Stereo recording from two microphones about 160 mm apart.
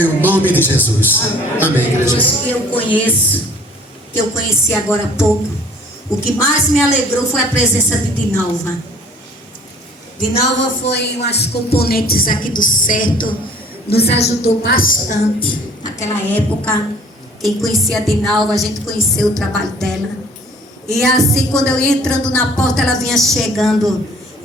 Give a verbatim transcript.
Em nome de Jesus. Amém, igreja. Eu conheço, que eu conheci agora há pouco. O que mais me alegrou foi a presença de Dinalva. Dinalva foi umas componentes aqui do certo, nos ajudou bastante naquela época. Quem conhecia a Dinalva, a gente conheceu o trabalho dela. E assim, quando eu ia entrando na porta, ela vinha chegando.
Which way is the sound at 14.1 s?
40° left (ahead or behind).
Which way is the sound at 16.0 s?
15° left (ahead or behind).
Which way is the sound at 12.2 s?
60° left (ahead or behind).